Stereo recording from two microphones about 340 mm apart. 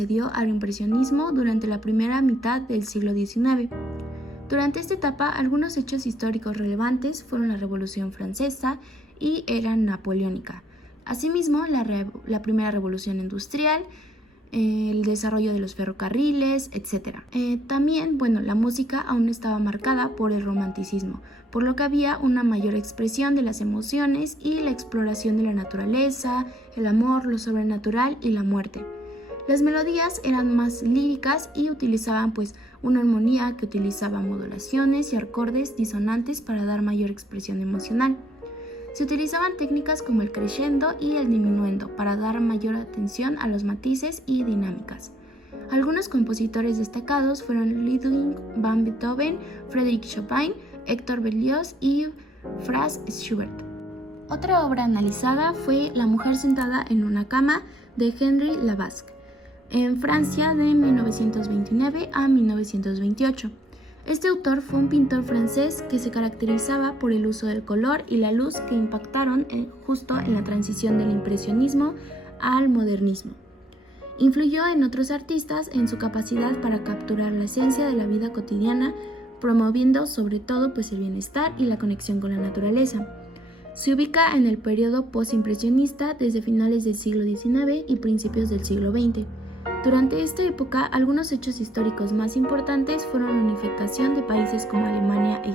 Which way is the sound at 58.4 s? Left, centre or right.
Centre.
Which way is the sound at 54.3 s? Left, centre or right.
Centre.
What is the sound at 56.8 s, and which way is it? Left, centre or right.
A woman's voice, centre.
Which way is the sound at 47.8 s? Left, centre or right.
Centre.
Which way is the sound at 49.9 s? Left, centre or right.
Centre.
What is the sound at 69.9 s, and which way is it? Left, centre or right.
A woman's voice, centre.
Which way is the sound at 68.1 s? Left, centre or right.
Right.